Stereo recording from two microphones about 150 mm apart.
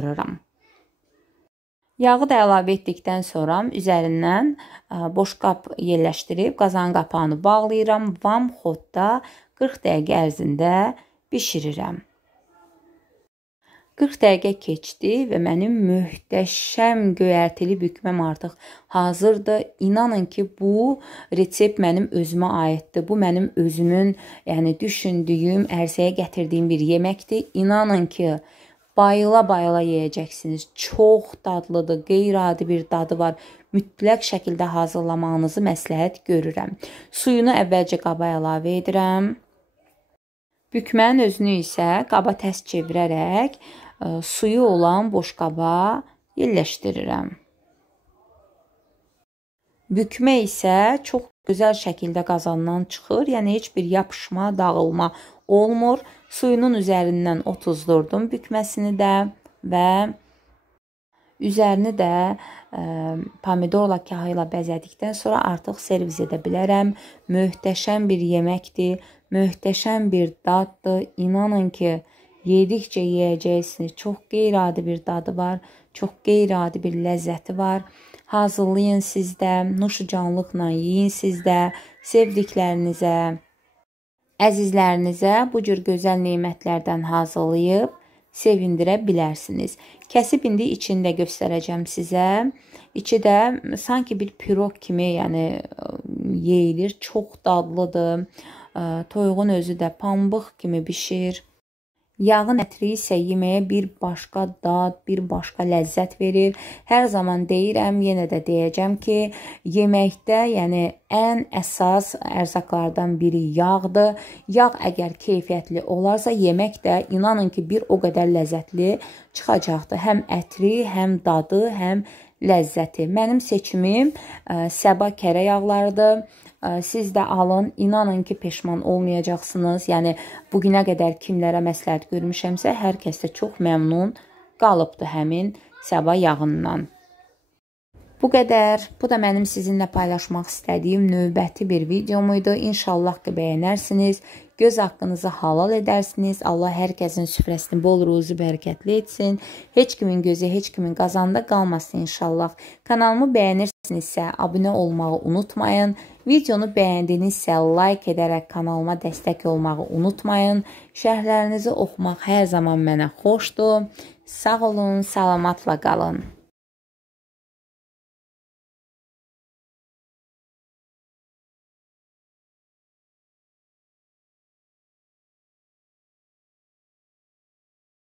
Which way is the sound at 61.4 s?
5° right (ahead or behind).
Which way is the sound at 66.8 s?
Centre (ahead or behind).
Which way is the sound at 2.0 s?
5° right (ahead or behind).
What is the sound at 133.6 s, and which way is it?
Speech, 10° left (ahead or behind).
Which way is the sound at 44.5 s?
Centre (ahead or behind).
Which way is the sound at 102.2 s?
15° left (ahead or behind).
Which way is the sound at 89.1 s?
Centre (ahead or behind).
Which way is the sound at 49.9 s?
Centre (ahead or behind).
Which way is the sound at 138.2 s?
15° left (ahead or behind).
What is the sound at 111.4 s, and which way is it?
Speech, 15° left (ahead or behind).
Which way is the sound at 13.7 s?
Centre (ahead or behind).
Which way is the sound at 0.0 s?
Centre (ahead or behind).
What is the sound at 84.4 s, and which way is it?
A woman's voice, 5° left (ahead or behind).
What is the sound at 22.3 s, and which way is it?
Speech, 5° left (ahead or behind).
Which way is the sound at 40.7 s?
10° left (ahead or behind).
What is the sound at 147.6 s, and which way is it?
A woman's voice, 55° left (ahead or behind).